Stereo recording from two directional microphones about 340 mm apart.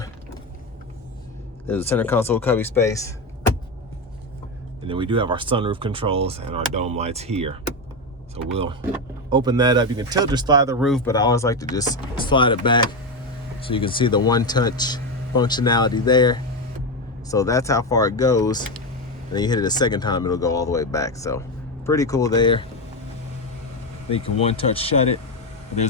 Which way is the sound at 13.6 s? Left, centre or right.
Centre.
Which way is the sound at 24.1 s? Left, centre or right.
Centre.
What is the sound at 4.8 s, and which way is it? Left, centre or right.
Speech, centre.